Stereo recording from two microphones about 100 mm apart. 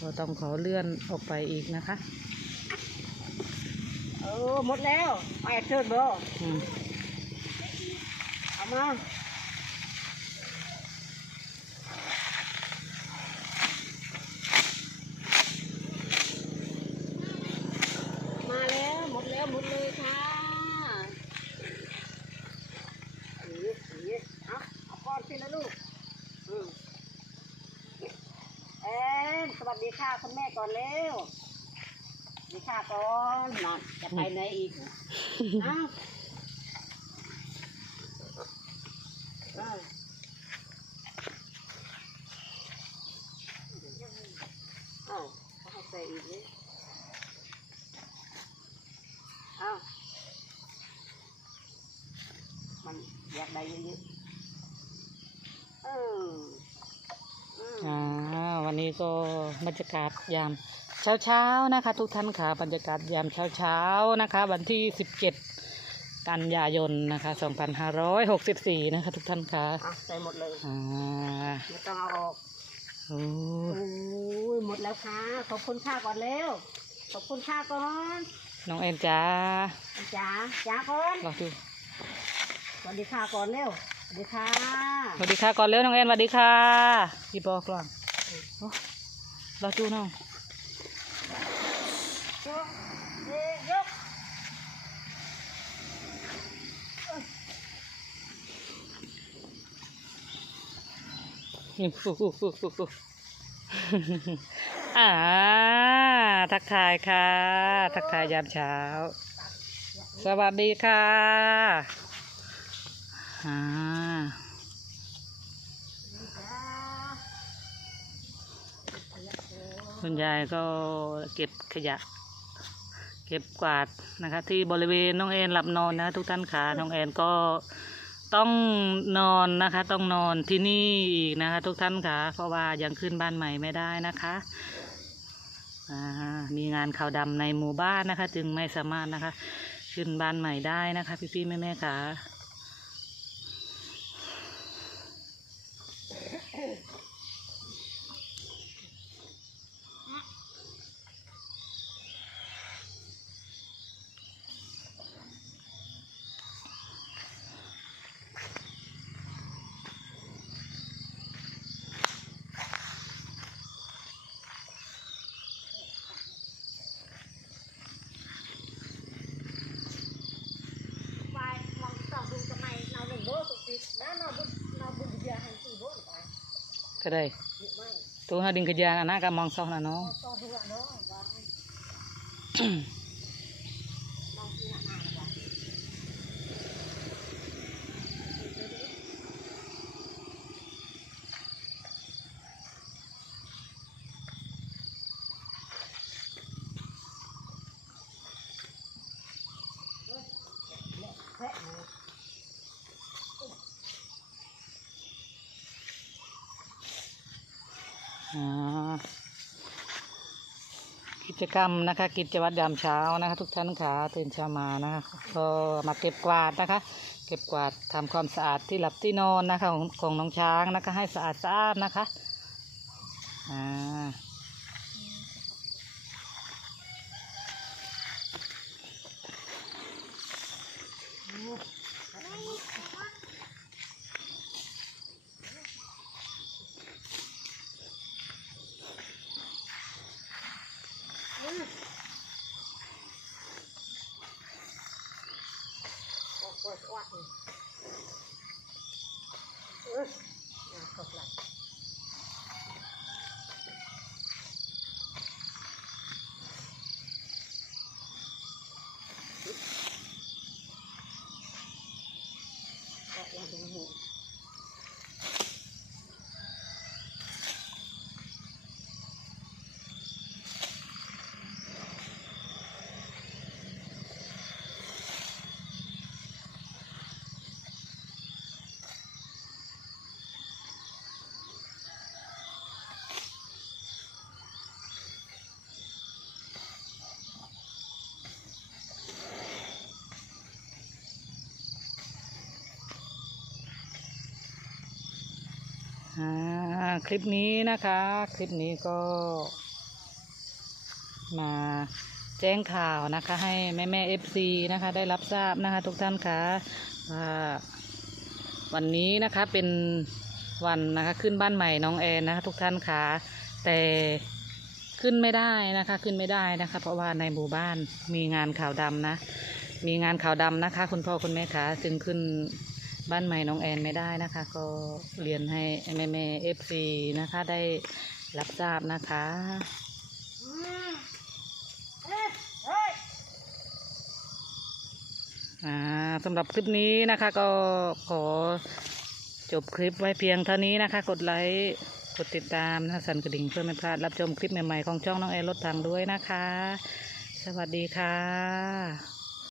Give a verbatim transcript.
เราต้องขอเลื่อนออกไปอีกนะคะเออหมดแล้วไปเชิญบ่เอามามาแล้วหมดแล้วหมดเลยค่ะนี่นี่เอาเอาก้อนขึ้นแล้วลูกอืมเอ็นสวัสดีค่ะคุณแม่ก่อนเร็วสวัสดีค่ะก่อนนอนจะไปไหนอีกอ้าวอ้าวเขาใส่อีกเลยอ้าวมันอยากได้เยอะๆเอออ่าวันนี้ก็บรรยากาศยามเช้าเช้านะคะทุกท่านค่ะบรรยากาศยามเช้าเช้านะคะวันที่สิบเจ็ดกันยายนนะคะสองพันห้าร้อยหกสิบสี่นะคะทุกท่านค่ะใส่หมดเลยอ่าไม่ต้องเอาออกโอ้ยหมดแล้วค่ะขอบคุณค่าก่อนเร็วขอบคุณค่าก่อนน้องเอ็นจ้าจ้าจ้าก่อนรอดูสวัสดีค่ะก่อนเร็วสวัสดีค่ะสวัสดีค่ะก่อนเร็วน้องเอ็นสวัสดีค่ะพี่บอกก่อนรอดูน้องยกอ่าทักทายค่ะทักทายยามเช้าสวัสดีค่ะอ่าคุณยายก็เก็บขยะเก็บกวาดนะคะที่บริเวณน้องแอนหลับนอนนะทุกท่านค่ะน้องแอนก็ต้องนอนนะคะต้องนอนที่นี่อีกนะคะทุกท่านค่ะเพราะว่ายังขึ้นบ้านใหม่ไม่ได้นะคะอ่ามีงานขาวดำในหมู่บ้านนะคะจึงไม่สามารถนะคะขึ้นบ้านใหม่ได้นะคะพี่ๆแม่ๆค่ะก็ได้ตัวหาดินกระยางนะก็มองซอกนะน้อง กิจกรรมนะคะกิจวัตรยามเช้านะคะทุกท่านขาตื่นเช้ามานะคะก็มาเก็บกวาดนะคะเก็บกวาดทำความสะอาดที่หลับที่นอนนะคะของของน้องช้างนะคะให้สะอาดสะอาดนะคะอ่าคลิปนี้นะคะคลิปนี้ก็มาแจ้งข่าวนะคะให้แม่แม่เอฟซีนะคะได้รับทราบนะคะทุกท่านค่ะว่าวันนี้นะคะเป็นวันนะคะขึ้นบ้านใหม่น้องแอนนะคะทุกท่านค่ะแต่ขึ้นไม่ได้นะคะขึ้นไม่ได้นะคะเพราะว่าในหมู่บ้านมีงานขาวดำนะมีงานขาวดำนะคะคุณพ่อคุณแม่ค่ะจึงขึ้นบ้านใหม่น้องแอนไม่ได้นะคะก็เรียนให้แม่แม่เอฟซีนะคะได้รับทราบนะคะอ่าสำหรับคลิปนี้นะคะก็ขอจบคลิปไว้เพียงเท่านี้นะคะกดไลค์กดติดตามนะสั่นกระดิ่งเพื่อไม่พลาดรับชมคลิปใหม่ๆของช่องน้องแอนรถถังด้วยนะคะสวัสดีค่ะ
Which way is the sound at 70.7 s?
30° right (ahead or behind).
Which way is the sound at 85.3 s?
25° right (ahead or behind).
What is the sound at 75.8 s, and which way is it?
Speech, 10° left (ahead or behind).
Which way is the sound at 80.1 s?
10° left (ahead or behind).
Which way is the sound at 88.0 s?
20° right (ahead or behind).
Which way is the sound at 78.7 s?
35° right (ahead or behind).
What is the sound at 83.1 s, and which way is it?
Speech, 25° left (ahead or behind).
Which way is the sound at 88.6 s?
5° right (ahead or behind).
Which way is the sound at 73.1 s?
5° right (ahead or behind).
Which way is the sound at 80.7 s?
25° left (ahead or behind).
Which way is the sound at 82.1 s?
5° right (ahead or behind).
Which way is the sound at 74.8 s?
Centre (ahead or behind).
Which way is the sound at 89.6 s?
20° right (ahead or behind).